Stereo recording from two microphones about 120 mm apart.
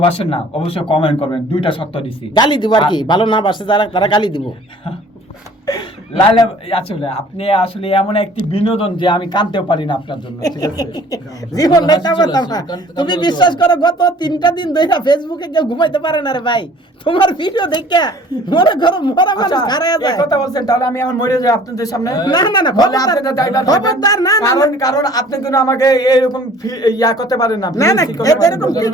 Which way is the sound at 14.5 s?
35° left (ahead or behind).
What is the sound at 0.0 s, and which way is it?
Speech, 50° left (ahead or behind).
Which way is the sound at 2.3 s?
40° left (ahead or behind).